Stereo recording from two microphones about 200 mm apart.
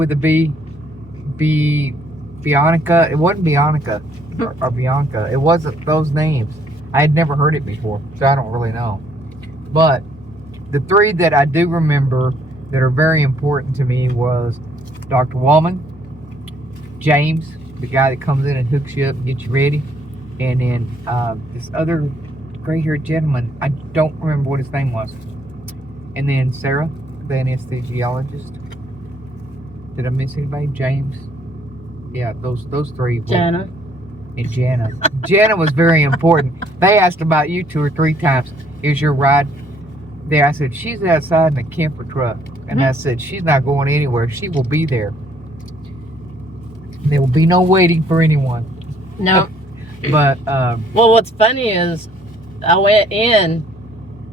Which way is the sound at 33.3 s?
30° left (ahead or behind).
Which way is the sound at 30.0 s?
10° right (ahead or behind).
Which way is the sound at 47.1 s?
20° right (ahead or behind).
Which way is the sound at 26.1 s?
10° right (ahead or behind).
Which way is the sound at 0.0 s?
10° right (ahead or behind).